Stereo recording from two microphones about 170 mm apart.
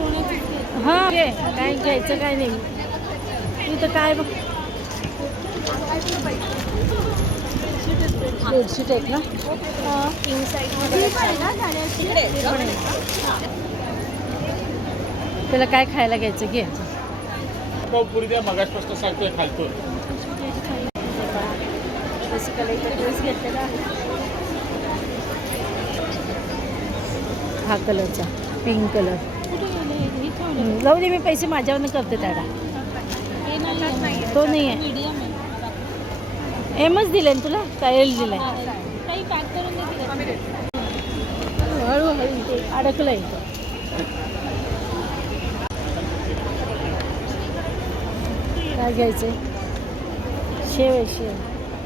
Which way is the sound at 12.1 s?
30° right (ahead or behind).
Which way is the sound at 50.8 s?
10° right (ahead or behind).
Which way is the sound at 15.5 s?
5° right (ahead or behind).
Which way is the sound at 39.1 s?
35° right (ahead or behind).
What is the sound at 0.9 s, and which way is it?
Speech, 5° right (ahead or behind).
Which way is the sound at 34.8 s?
30° right (ahead or behind).